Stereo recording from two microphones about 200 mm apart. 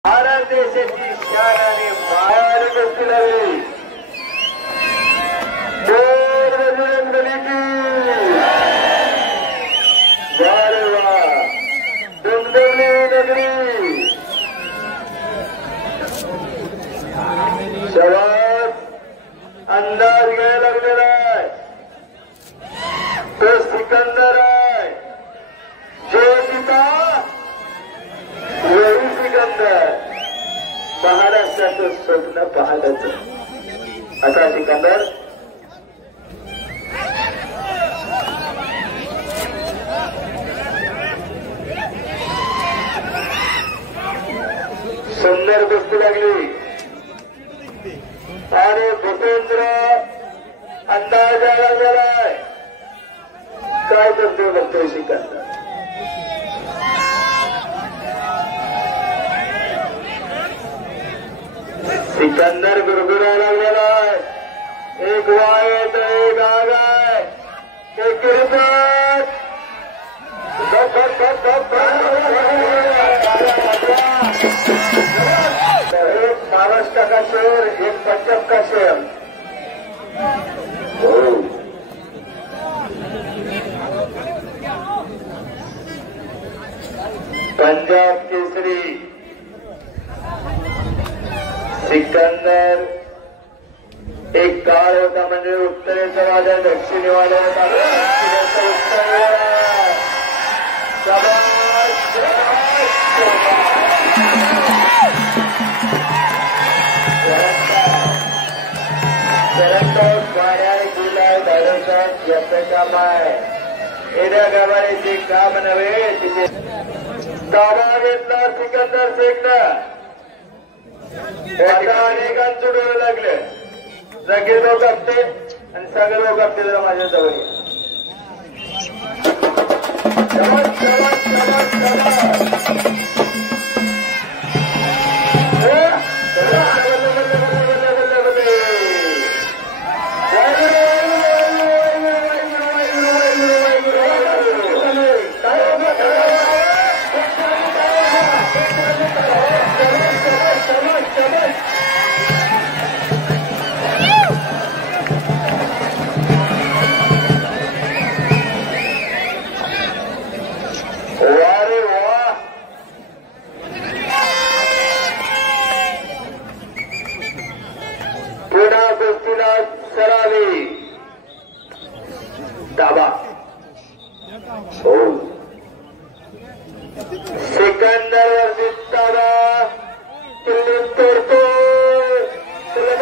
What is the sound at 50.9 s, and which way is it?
Music, 60° right (ahead or behind).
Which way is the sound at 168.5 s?
55° right (ahead or behind).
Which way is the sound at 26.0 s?
55° right (ahead or behind).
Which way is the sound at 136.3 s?
50° right (ahead or behind).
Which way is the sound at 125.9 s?
55° right (ahead or behind).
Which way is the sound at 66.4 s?
55° right (ahead or behind).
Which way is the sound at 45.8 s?
55° right (ahead or behind).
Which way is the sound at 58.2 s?
15° right (ahead or behind).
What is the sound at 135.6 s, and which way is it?
Music, 55° right (ahead or behind).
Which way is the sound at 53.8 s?
55° right (ahead or behind).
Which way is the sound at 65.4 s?
55° right (ahead or behind).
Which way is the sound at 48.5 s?
55° right (ahead or behind).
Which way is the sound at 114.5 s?
65° right (ahead or behind).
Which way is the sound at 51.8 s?
60° right (ahead or behind).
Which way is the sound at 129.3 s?
20° right (ahead or behind).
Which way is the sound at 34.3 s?
55° right (ahead or behind).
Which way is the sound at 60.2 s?
15° right (ahead or behind).